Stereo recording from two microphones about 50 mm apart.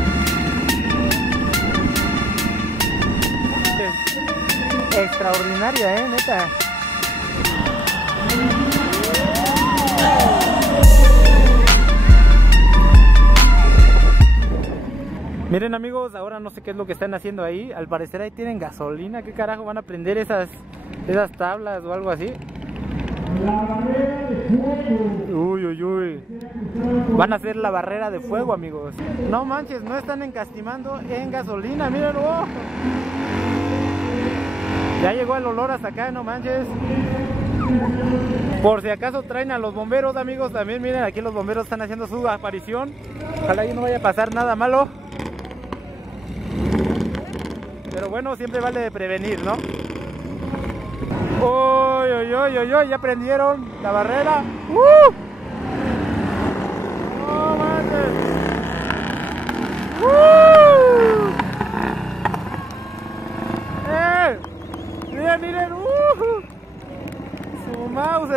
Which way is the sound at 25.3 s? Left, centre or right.
Right.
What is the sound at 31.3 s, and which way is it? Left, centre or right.
Speech, right.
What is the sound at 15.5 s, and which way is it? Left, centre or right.
Speech, right.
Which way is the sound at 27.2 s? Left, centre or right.
Right.